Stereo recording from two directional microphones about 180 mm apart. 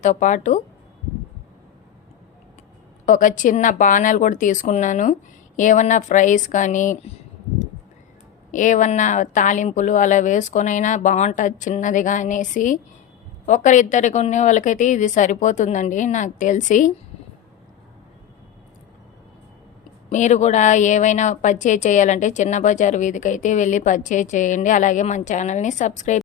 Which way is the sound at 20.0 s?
40° left (ahead or behind).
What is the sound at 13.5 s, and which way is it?
A woman's voice, 45° left (ahead or behind).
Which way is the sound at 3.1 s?
45° left (ahead or behind).